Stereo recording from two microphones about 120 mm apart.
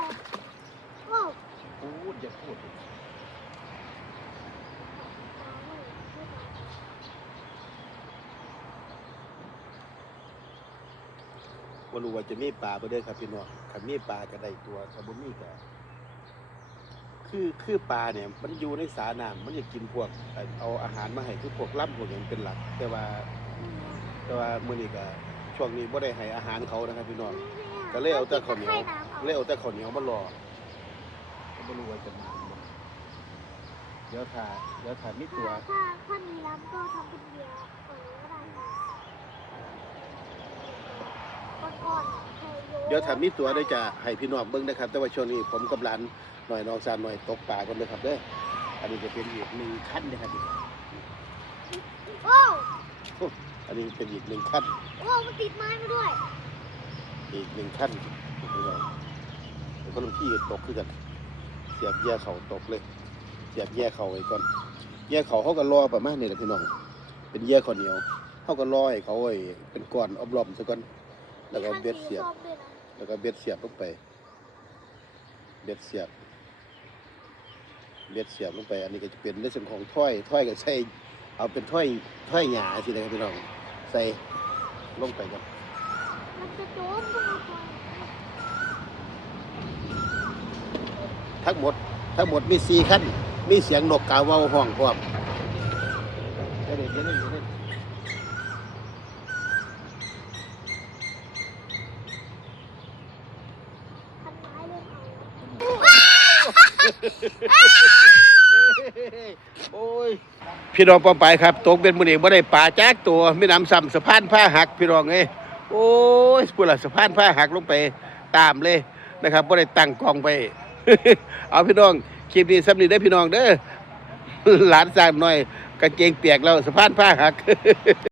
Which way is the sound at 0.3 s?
25° right (ahead or behind).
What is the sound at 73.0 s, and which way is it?
Speech, 25° left (ahead or behind).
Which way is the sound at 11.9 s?
20° left (ahead or behind).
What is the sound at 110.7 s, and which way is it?
A man's voice, 10° right (ahead or behind).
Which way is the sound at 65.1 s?
25° left (ahead or behind).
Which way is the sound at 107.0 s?
10° left (ahead or behind).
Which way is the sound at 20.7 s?
15° left (ahead or behind).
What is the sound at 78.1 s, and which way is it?
Speech, 25° left (ahead or behind).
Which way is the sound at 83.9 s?
30° left (ahead or behind).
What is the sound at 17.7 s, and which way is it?
Speech, 20° left (ahead or behind).